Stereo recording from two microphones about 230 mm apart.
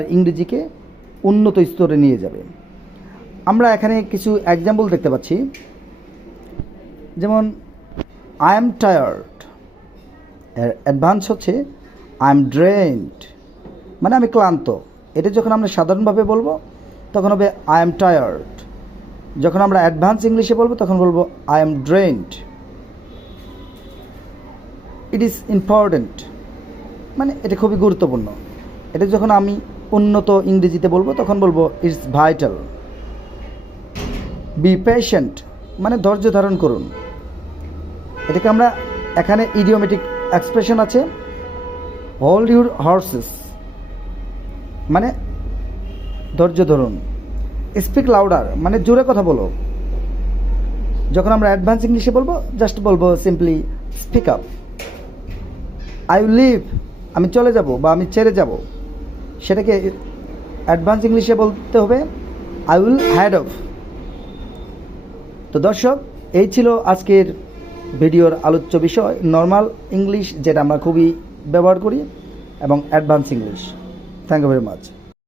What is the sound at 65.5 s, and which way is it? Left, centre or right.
Speech, centre.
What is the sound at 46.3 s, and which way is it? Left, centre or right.
A man's voice, centre.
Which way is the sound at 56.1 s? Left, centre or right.
Centre.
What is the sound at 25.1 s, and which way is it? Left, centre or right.
A woman's voice, centre.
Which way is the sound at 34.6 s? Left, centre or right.
Centre.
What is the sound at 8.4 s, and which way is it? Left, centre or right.
Speech, centre.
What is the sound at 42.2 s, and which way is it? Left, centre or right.
A man's voice, centre.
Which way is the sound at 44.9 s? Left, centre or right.
Centre.